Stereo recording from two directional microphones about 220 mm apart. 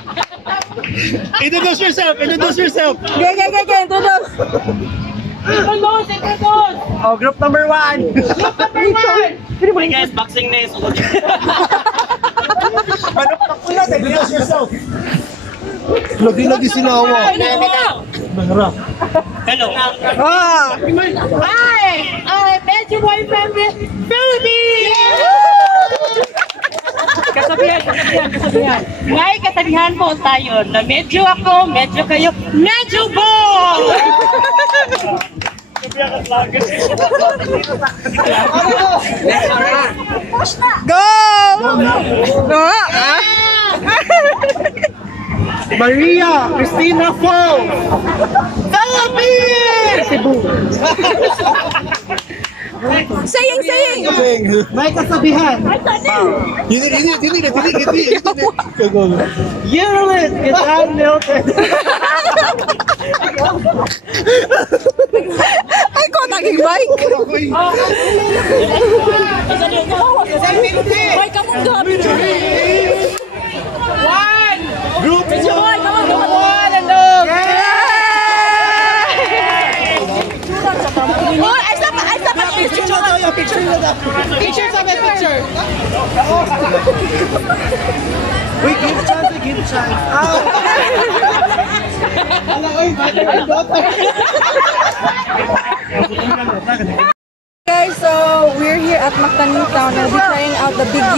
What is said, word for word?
Introduce yourself! Introduce yourself! Okay, okay, okay, okay, introduce! Introduce! Introduce! Oh, group number one! Group number one! Hey guys, boxing na yung introduce yourself! Lagi-lagi sinawa. Hello! Ah! Hi! I met your boyfriend with Philippines! Kasabihan, kasabihan, kasabihan. Ngay kasabihan po tayo na medyo ako, medyo kayo, medyo bo! Go! Go! Maria Cristina Falls! Philippines! Saying, saying! May kasabihan! You need, you need, you need it, you need it, you need it, you need it! Yell it! It's unmelted! Ay ko, naging bike! Bike ka mong gabi! One! Group one! One and dog! Oh, I stop! I stop! Picture na tayo! Picture na tayo! Picture sa may picture! Wait, give chance! Give chance! Ala, oy! Guys, so we're here at Mactanita. Now we're trying out the Big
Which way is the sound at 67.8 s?
30° right (ahead or behind).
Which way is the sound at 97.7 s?
20° left (ahead or behind).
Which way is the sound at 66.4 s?
5° right (ahead or behind).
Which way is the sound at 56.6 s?
20° right (ahead or behind).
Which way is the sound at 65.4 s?
20° right (ahead or behind).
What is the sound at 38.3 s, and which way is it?
Speech, 30° left (ahead or behind).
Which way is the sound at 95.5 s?
45° left (ahead or behind).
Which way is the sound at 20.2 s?
10° left (ahead or behind).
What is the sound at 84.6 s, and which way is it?
Chatter, 25° left (ahead or behind).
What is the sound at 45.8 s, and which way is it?
A man's voice, centre (ahead or behind).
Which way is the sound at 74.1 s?
25° right (ahead or behind).